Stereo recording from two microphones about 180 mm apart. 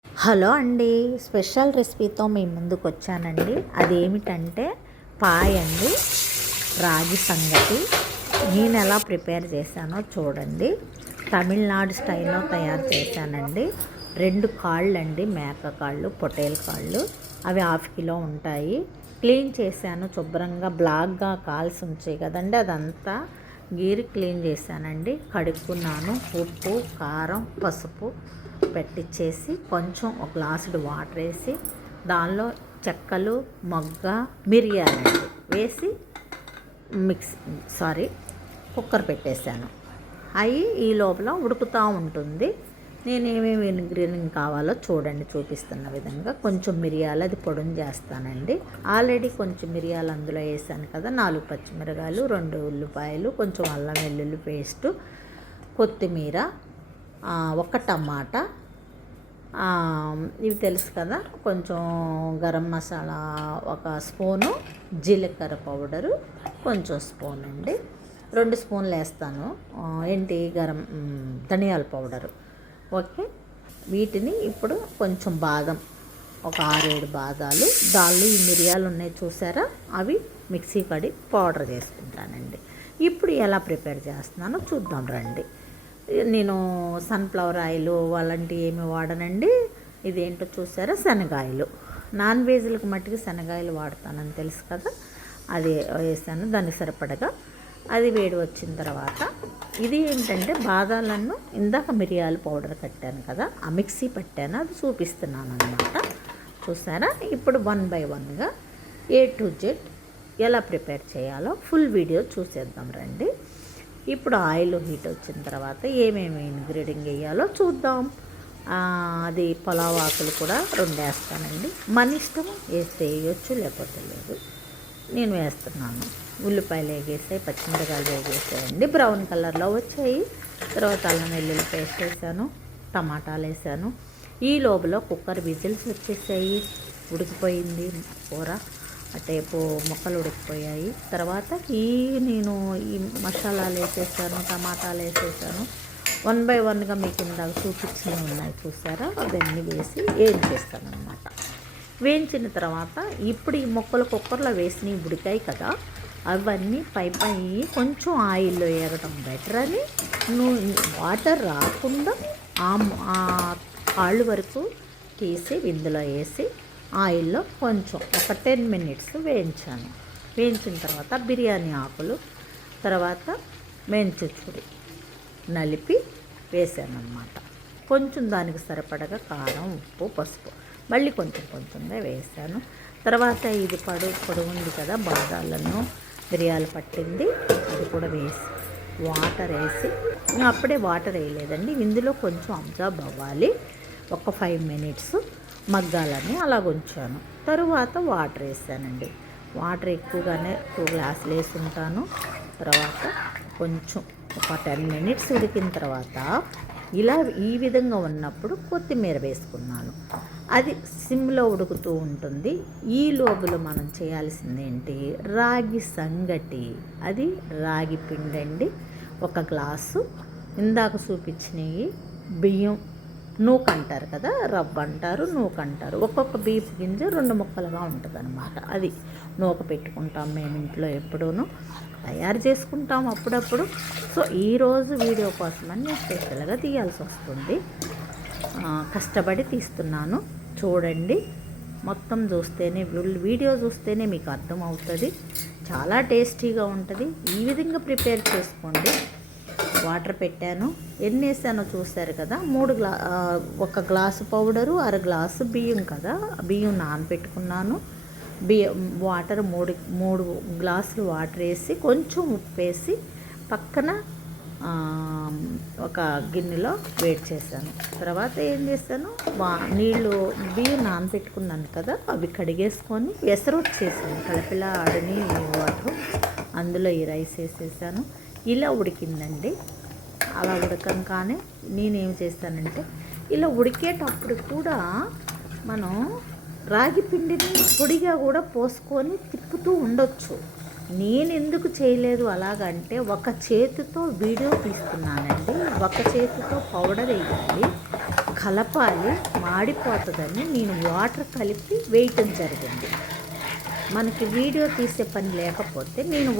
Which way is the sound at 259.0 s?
15° right (ahead or behind).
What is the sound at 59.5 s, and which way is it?
A woman's voice, 10° right (ahead or behind).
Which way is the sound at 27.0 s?
15° right (ahead or behind).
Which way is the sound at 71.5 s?
15° right (ahead or behind).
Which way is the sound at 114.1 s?
10° right (ahead or behind).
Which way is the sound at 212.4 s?
15° right (ahead or behind).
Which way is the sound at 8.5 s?
10° right (ahead or behind).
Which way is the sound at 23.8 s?
5° right (ahead or behind).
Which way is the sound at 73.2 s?
10° right (ahead or behind).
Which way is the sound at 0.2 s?
20° right (ahead or behind).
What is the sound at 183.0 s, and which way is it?
Speech, 10° right (ahead or behind).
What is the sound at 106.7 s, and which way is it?
Speech, 10° right (ahead or behind).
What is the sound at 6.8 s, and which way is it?
A woman's voice, 15° right (ahead or behind).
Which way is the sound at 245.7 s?
15° right (ahead or behind).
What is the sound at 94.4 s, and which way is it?
Speech, 10° right (ahead or behind).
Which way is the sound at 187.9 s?
5° right (ahead or behind).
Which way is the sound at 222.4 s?
15° right (ahead or behind).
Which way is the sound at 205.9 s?
15° right (ahead or behind).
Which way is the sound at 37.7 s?
10° right (ahead or behind).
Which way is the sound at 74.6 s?
15° right (ahead or behind).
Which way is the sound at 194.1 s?
10° right (ahead or behind).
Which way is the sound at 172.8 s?
10° right (ahead or behind).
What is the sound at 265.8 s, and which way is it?
A woman's voice, 15° right (ahead or behind).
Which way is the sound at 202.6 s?
15° right (ahead or behind).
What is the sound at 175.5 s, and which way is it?
Speech, 15° right (ahead or behind).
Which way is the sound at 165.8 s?
15° right (ahead or behind).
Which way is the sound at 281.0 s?
15° right (ahead or behind).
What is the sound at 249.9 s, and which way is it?
A woman's voice, 15° right (ahead or behind).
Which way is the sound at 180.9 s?
10° right (ahead or behind).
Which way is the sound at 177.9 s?
10° right (ahead or behind).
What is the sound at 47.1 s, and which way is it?
A woman's voice, 10° right (ahead or behind).